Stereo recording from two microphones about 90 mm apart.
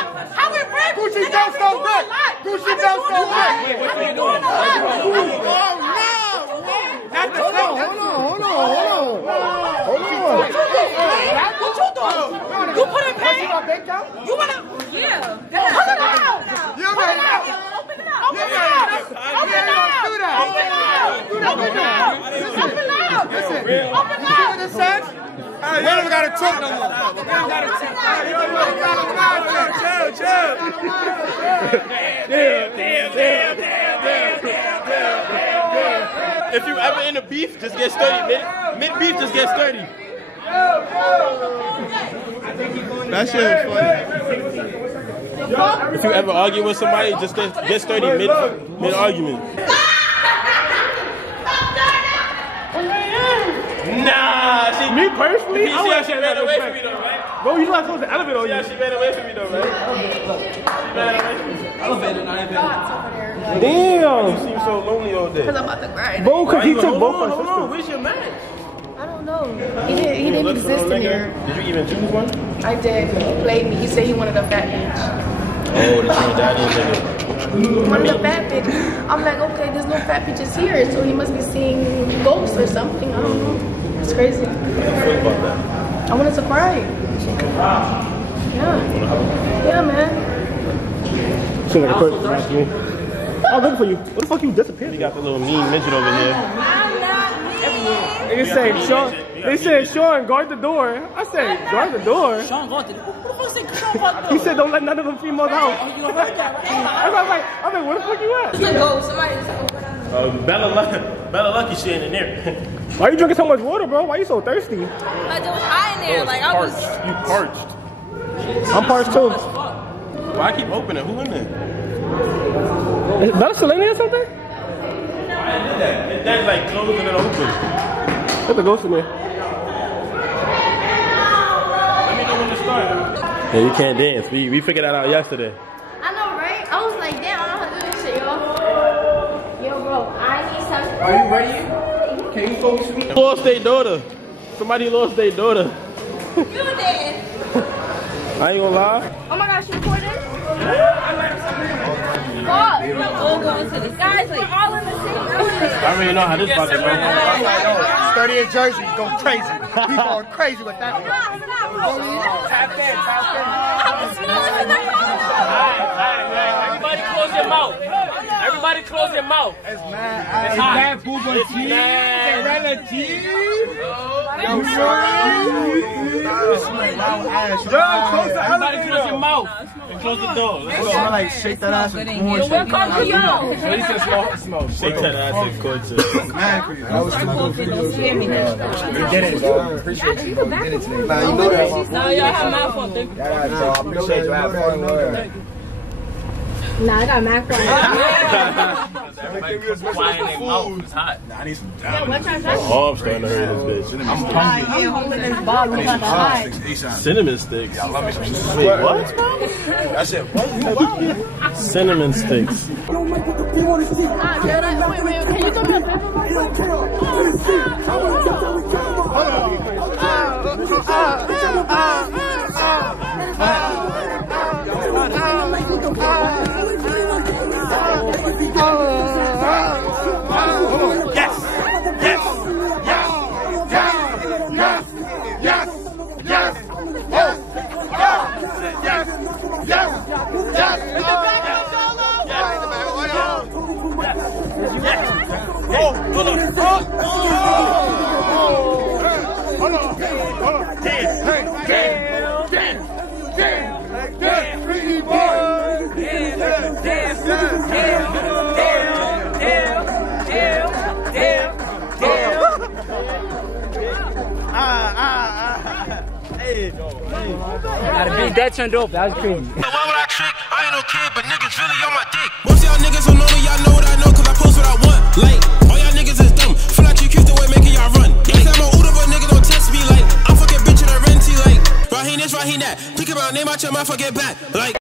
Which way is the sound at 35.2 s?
20° right (ahead or behind).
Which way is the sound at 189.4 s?
20° left (ahead or behind).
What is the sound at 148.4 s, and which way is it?
Speech, 35° right (ahead or behind).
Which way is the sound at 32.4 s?
20° left (ahead or behind).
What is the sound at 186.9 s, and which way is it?
Speech, 20° left (ahead or behind).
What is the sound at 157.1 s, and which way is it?
Speech, 20° left (ahead or behind).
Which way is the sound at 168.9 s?
20° left (ahead or behind).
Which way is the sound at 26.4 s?
20° right (ahead or behind).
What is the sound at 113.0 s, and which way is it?
A man's voice, 10° right (ahead or behind).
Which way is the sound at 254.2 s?
20° right (ahead or behind).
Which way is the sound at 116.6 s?
40° right (ahead or behind).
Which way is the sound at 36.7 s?
10° right (ahead or behind).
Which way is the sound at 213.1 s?
60° right (ahead or behind).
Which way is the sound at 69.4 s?
20° left (ahead or behind).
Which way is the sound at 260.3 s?
20° left (ahead or behind).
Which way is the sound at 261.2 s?
20° left (ahead or behind).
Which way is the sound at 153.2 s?
25° left (ahead or behind).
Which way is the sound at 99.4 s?
15° left (ahead or behind).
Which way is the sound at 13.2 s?
20° left (ahead or behind).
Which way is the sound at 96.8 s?
25° right (ahead or behind).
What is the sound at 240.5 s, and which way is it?
A man's voice, 20° right (ahead or behind).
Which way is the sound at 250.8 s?
15° left (ahead or behind).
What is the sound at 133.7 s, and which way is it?
Speech, 25° right (ahead or behind).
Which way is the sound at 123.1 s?
20° right (ahead or behind).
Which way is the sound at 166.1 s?
25° right (ahead or behind).